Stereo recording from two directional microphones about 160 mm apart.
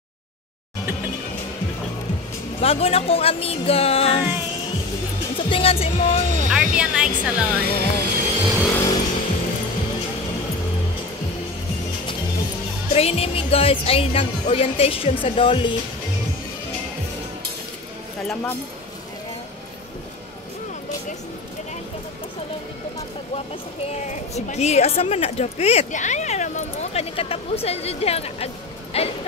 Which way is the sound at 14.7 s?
35° left (ahead or behind).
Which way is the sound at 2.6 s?
40° left (ahead or behind).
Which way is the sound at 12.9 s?
40° left (ahead or behind).